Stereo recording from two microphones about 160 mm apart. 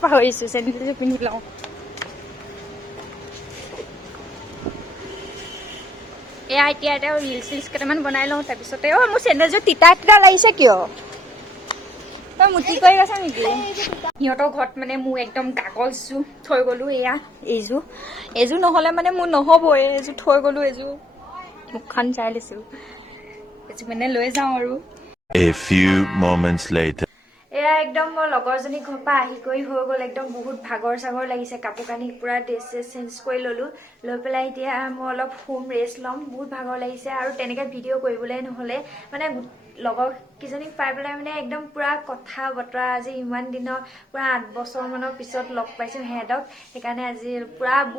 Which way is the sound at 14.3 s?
5° left (ahead or behind).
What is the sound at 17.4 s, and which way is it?
A woman's voice, 15° left (ahead or behind).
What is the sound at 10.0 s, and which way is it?
A woman's voice, 15° right (ahead or behind).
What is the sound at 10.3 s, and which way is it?
A woman's voice, 25° right (ahead or behind).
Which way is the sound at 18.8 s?
Centre (ahead or behind).